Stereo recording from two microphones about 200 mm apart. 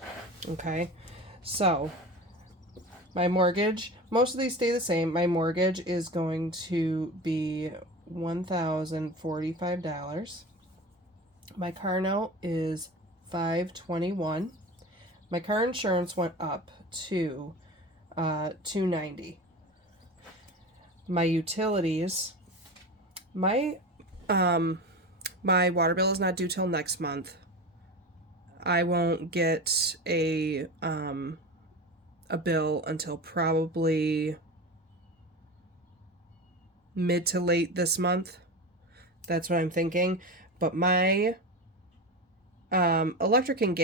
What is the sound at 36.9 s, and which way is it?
Speech, 50° right (ahead or behind).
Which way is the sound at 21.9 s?
30° right (ahead or behind).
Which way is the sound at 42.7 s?
45° right (ahead or behind).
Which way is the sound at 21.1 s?
30° right (ahead or behind).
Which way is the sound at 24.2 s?
55° right (ahead or behind).